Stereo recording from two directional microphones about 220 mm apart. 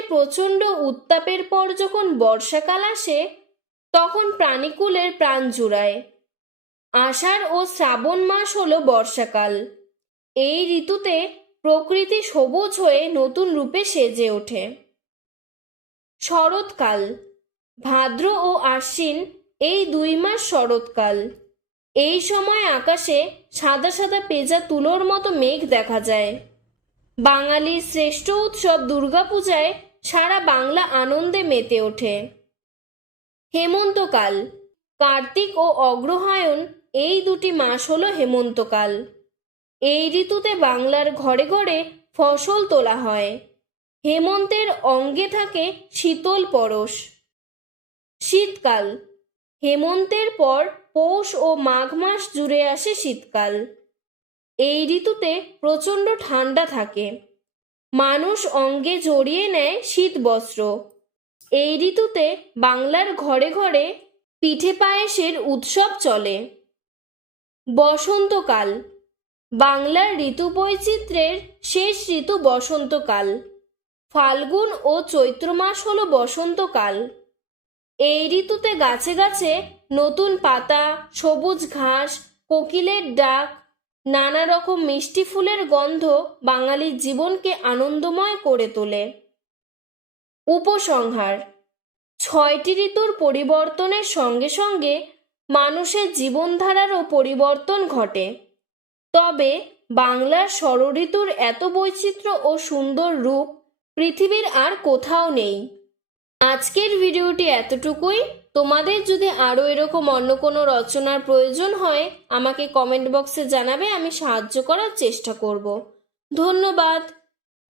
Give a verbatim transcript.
প্রচণ্ড উত্তাপের পর যখন বর্ষাকাল আসে তখন প্রাণীকুলের প্রাণ জুড়ায়। আষাঢ় ও শ্রাবণ মাস হলো বর্ষাকাল। এই ঋতুতে প্রকৃতি সবুজ হয়ে নতুন রূপে সেজে ওঠে। শরৎকাল, ভাদ্র ও আশ্বিন এই দুই মাস শরৎকাল। এই সময় আকাশে সাদা সাদা পেঁজা তুলোর মতো মেঘ দেখা যায়। বাঙালির শ্রেষ্ঠ উৎসব দুর্গাপূজায় সারা বাংলা আনন্দে মেতে ওঠে। হেমন্তকাল, কার্তিক ও অগ্রহায়ণ এই দুটি মাস হলো হেমন্তকাল। এই ঋতুতে বাংলার ঘরে ঘরে ফসল তোলা হয়। হেমন্তের অঙ্গে থাকে শীতল পরশ। শীতকাল, হেমন্তের পর পৌষ ও মাঘ মাস জুড়ে আসে শীতকাল। এই ঋতুতে প্রচণ্ড ঠান্ডা থাকে। মানুষ অঙ্গে জড়িয়ে নেয় শীত বস্ত্র। এই ঋতুতে বাংলার ঘরে ঘরে পিঠে পায়েসের উৎসব চলে। বসন্তকাল, বাংলার ঋতু বৈচিত্র্যের শেষ ঋতু বসন্তকাল। ফাল্গুন ও চৈত্র মাস হলো বসন্তকাল। এই ঋতুতে গাছে গাছে নতুন পাতা, সবুজ ঘাস, কোকিলের ডাক, নানা রকম মিষ্টি ফুলের গন্ধ বাঙালির জীবনকে আনন্দময় করে তোলে। উপসংহার: ছয়টি ঋতুর পরিবর্তনের সঙ্গে সঙ্গে মানুষের জীবনধারারও পরিবর্তন ঘটে। তবে বাংলার ষড়ঋতুর এত বৈচিত্র্য ও সুন্দর রূপ পৃথিবীর আর কোথাও নেই। আজকের ভিডিওটি এতটুকুই। তোমাদের যদি আরও এরকম অন্য কোনো রচনার প্রয়োজন হয় আমাকে কমেন্ট বক্সে জানাবে, আমি সাহায্য করার চেষ্টা করব। ধন্যবাদ।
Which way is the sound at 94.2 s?
30° right (ahead or behind).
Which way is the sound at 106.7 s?
30° right (ahead or behind).